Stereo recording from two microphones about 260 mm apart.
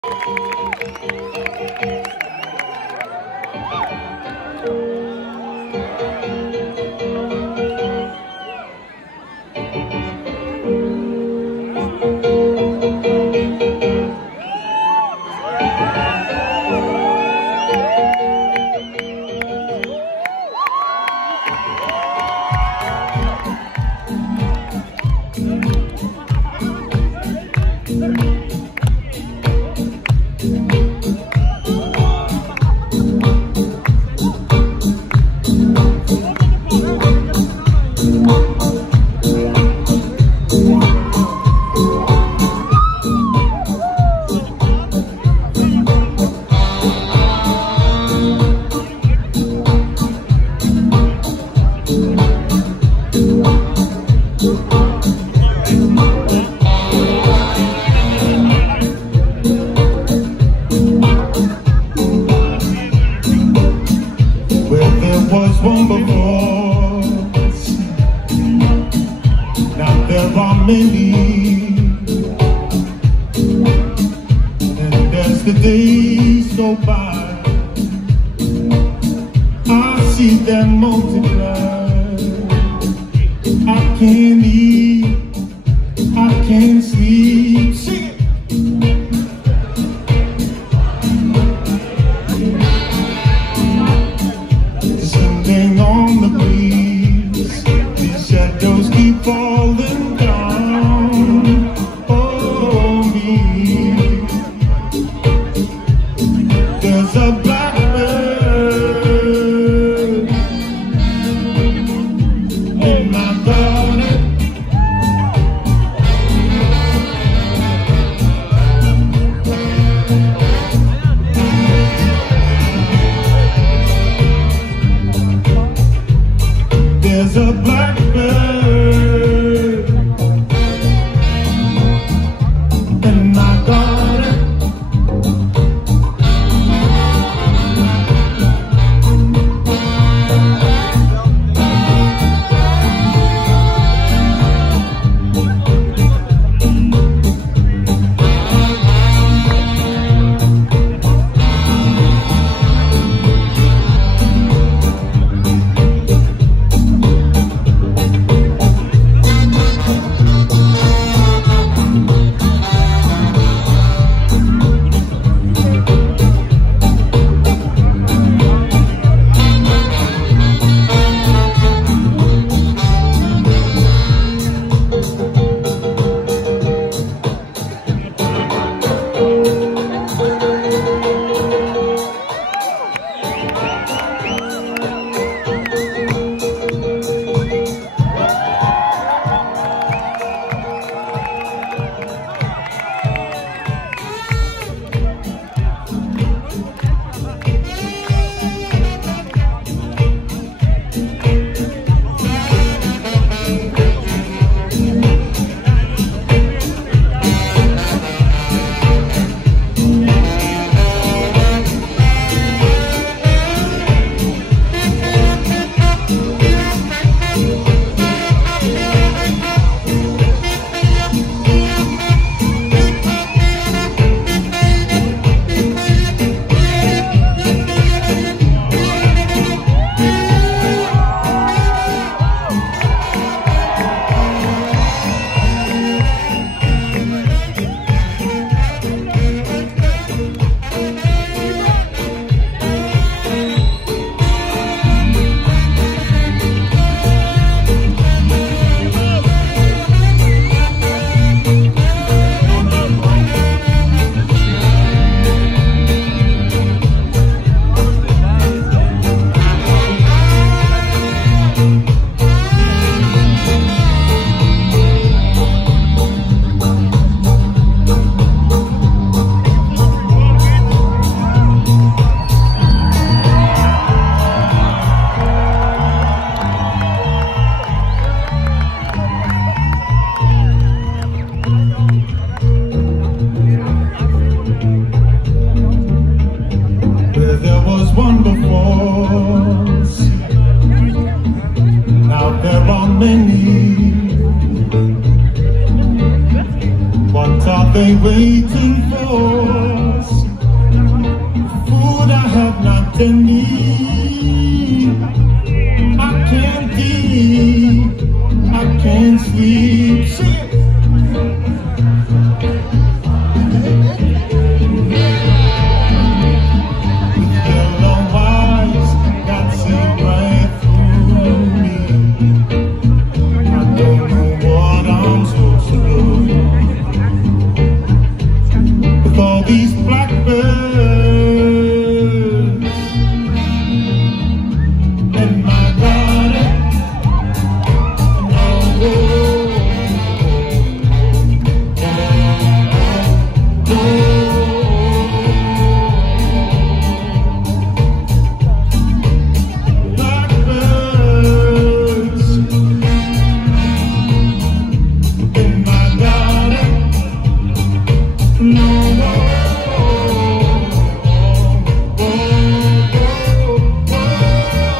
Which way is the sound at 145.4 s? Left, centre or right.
Right.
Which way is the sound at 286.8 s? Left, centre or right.
Right.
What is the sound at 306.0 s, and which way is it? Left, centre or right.
Music, right.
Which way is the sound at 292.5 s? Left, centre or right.
Right.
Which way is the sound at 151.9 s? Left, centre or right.
Right.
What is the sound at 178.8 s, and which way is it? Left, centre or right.
Music, right.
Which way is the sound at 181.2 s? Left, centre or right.
Right.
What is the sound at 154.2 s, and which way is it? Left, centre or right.
Music, right.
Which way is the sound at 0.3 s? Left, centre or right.
Right.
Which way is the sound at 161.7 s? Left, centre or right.
Centre.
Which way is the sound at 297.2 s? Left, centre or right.
Right.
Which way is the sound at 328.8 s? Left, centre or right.
Right.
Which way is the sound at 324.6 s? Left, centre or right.
Right.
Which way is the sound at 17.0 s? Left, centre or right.
Right.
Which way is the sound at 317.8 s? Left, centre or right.
Right.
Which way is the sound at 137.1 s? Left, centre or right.
Right.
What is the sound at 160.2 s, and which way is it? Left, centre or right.
Music, centre.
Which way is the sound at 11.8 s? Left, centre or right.
Right.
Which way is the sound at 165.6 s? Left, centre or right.
Right.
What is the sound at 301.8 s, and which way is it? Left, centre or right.
Music, centre.